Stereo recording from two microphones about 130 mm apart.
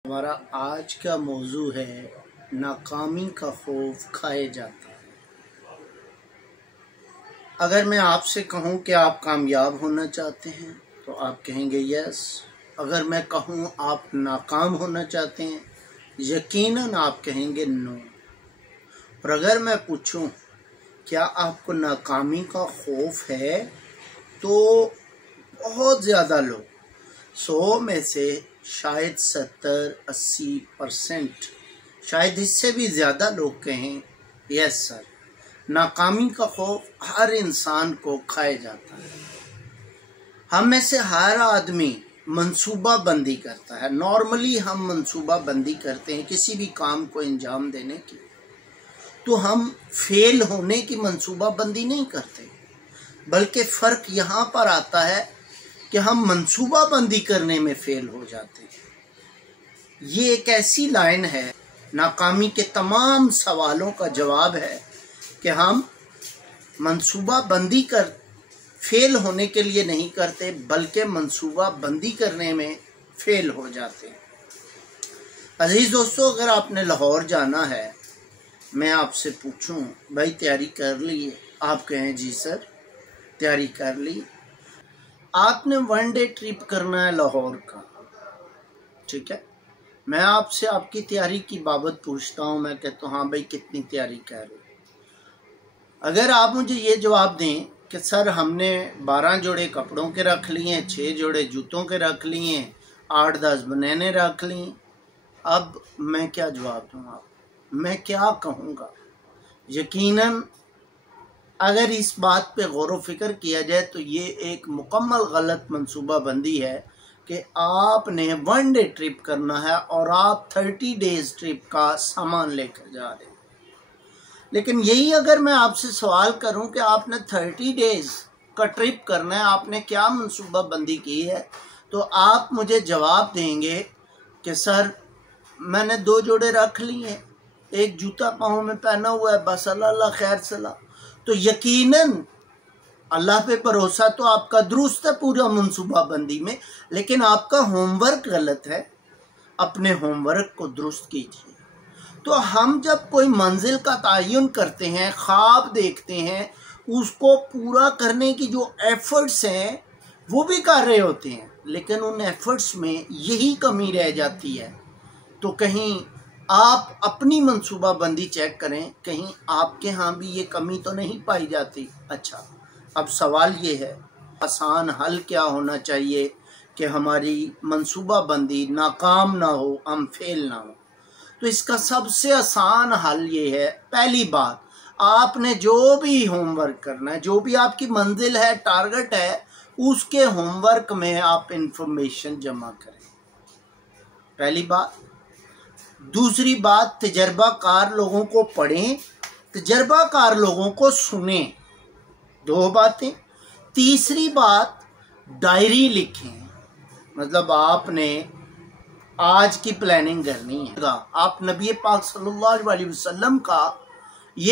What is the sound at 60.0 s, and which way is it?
Speech, 35° right (ahead or behind).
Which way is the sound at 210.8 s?
45° right (ahead or behind).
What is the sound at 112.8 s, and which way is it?
Speech, 35° right (ahead or behind).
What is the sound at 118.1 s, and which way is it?
Speech, 40° right (ahead or behind).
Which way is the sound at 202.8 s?
45° right (ahead or behind).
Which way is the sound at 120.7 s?
45° right (ahead or behind).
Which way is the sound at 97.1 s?
40° right (ahead or behind).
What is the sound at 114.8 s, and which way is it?
Speech, centre (ahead or behind).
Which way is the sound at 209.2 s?
45° right (ahead or behind).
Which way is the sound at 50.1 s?
35° right (ahead or behind).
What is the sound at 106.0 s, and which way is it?
Speech, 40° right (ahead or behind).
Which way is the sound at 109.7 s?
45° right (ahead or behind).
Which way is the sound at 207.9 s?
45° right (ahead or behind).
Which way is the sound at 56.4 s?
35° right (ahead or behind).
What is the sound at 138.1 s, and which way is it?
Speech, centre (ahead or behind).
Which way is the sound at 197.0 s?
45° right (ahead or behind).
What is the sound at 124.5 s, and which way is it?
Speech, 45° right (ahead or behind).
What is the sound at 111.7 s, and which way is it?
Speech, centre (ahead or behind).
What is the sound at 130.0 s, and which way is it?
Speech, centre (ahead or behind).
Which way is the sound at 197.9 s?
Centre (ahead or behind).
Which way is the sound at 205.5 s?
45° right (ahead or behind).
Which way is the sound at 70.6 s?
15° right (ahead or behind).